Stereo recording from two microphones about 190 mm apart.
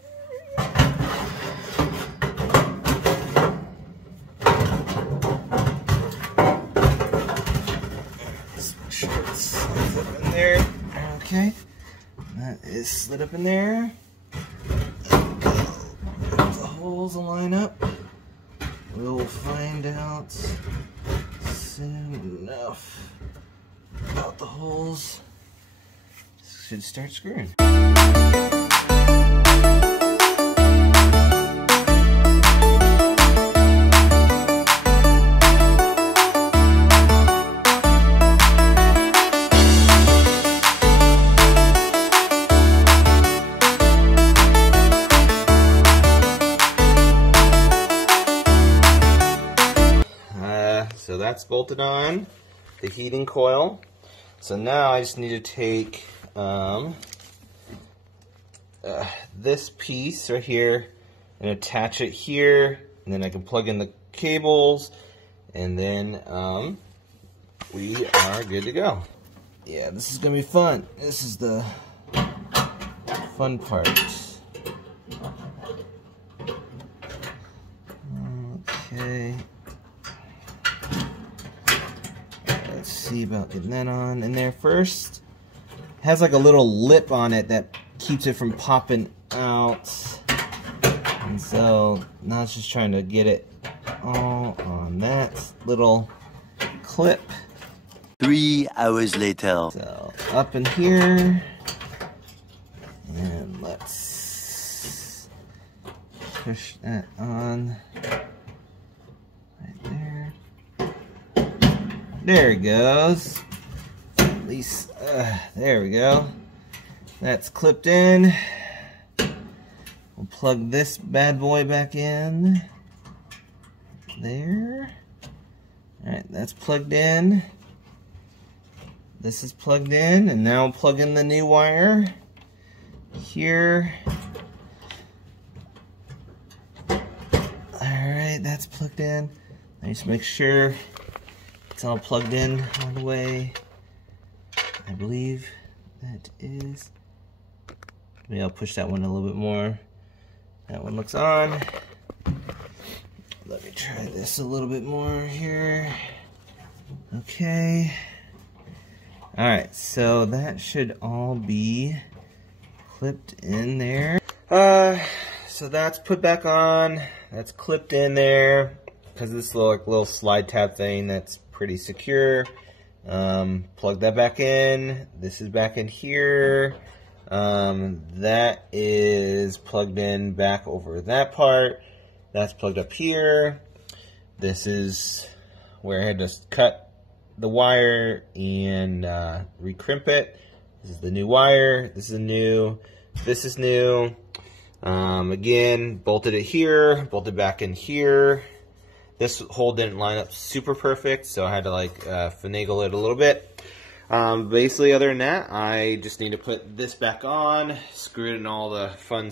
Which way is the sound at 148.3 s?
10° right (ahead or behind).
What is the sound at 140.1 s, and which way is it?
Speech, 15° right (ahead or behind).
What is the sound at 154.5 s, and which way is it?
Mantra, 30° right (ahead or behind).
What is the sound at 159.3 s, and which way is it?
Speech, 10° right (ahead or behind).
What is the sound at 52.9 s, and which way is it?
Speech, 15° left (ahead or behind).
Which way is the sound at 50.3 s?
10° right (ahead or behind).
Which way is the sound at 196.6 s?
Centre (ahead or behind).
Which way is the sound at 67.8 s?
15° right (ahead or behind).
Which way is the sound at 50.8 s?
Centre (ahead or behind).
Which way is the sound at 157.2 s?
15° right (ahead or behind).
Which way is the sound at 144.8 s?
10° right (ahead or behind).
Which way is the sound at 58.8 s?
15° right (ahead or behind).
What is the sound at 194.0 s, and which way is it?
Speech, 5° right (ahead or behind).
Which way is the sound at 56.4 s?
25° right (ahead or behind).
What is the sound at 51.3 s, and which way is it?
Speech, 15° right (ahead or behind).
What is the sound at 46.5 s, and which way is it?
Music, centre (ahead or behind).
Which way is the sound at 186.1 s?
90° right.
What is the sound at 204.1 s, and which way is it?
Speech, 15° right (ahead or behind).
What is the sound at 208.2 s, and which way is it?
Speech, 5° right (ahead or behind).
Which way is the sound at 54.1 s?
Centre (ahead or behind).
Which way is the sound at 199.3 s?
Centre (ahead or behind).